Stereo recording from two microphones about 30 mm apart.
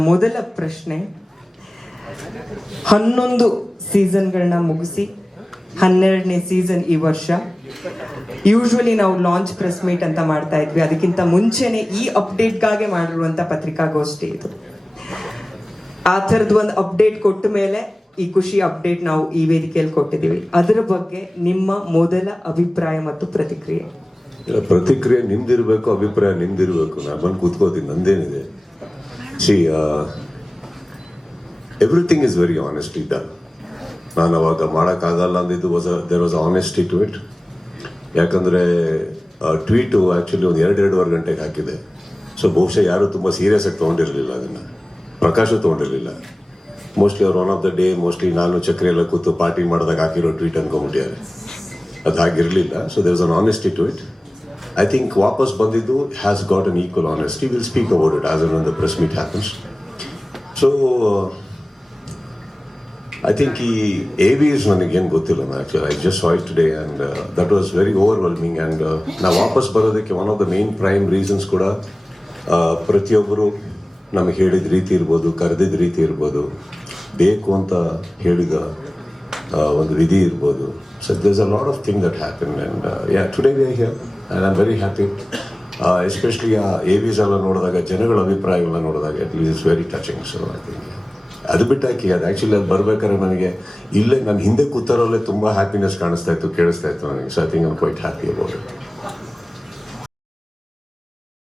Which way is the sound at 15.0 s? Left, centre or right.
Centre.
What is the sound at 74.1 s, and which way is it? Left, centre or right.
A man's voice, centre.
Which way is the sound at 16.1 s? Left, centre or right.
Centre.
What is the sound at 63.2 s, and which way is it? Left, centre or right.
A man's voice, centre.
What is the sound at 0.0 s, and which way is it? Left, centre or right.
Speech, centre.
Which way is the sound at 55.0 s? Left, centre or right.
Centre.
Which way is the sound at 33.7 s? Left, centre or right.
Centre.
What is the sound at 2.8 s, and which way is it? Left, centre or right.
Speech, centre.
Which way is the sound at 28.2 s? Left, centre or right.
Centre.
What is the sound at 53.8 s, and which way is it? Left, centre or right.
Speech, centre.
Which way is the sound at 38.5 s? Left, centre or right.
Centre.